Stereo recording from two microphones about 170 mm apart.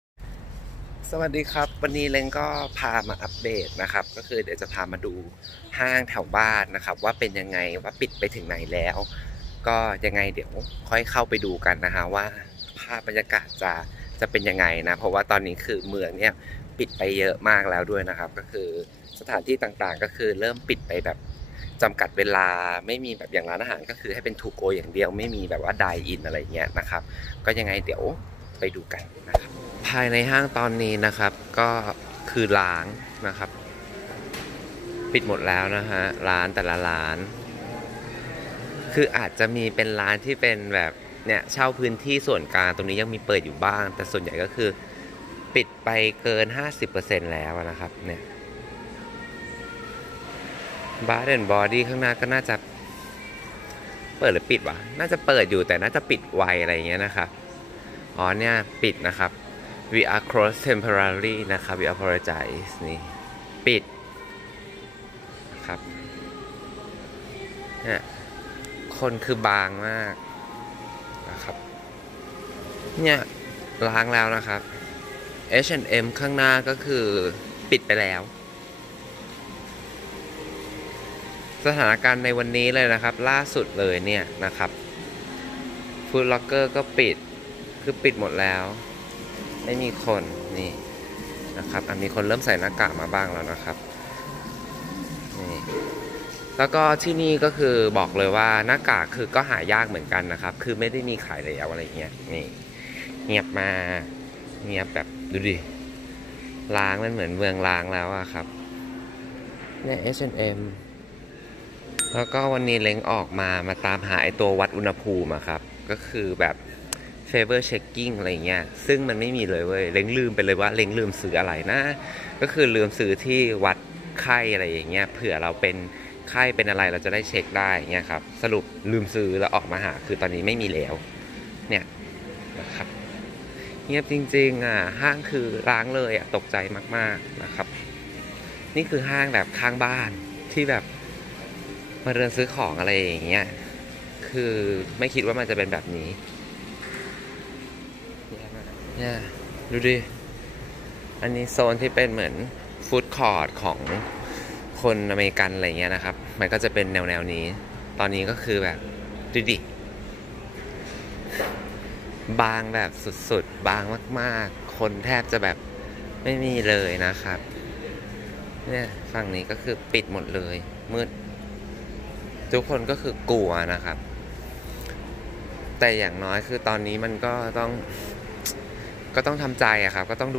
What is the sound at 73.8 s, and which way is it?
Speech, centre (ahead or behind).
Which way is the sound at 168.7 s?
Centre (ahead or behind).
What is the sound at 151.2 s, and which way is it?
Speech, 10° right (ahead or behind).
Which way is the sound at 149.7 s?
Centre (ahead or behind).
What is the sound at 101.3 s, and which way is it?
Speech, centre (ahead or behind).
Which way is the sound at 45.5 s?
5° left (ahead or behind).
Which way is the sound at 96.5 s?
5° right (ahead or behind).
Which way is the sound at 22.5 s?
Centre (ahead or behind).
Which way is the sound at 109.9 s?
20° left (ahead or behind).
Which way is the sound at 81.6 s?
Centre (ahead or behind).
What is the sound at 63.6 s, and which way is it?
Speech, 5° right (ahead or behind).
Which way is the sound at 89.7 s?
15° right (ahead or behind).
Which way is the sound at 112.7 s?
5° right (ahead or behind).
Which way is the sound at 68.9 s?
10° right (ahead or behind).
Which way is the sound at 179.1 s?
5° right (ahead or behind).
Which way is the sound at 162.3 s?
10° right (ahead or behind).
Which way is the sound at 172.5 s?
10° right (ahead or behind).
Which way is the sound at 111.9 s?
Centre (ahead or behind).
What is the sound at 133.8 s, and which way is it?
Speech, 5° right (ahead or behind).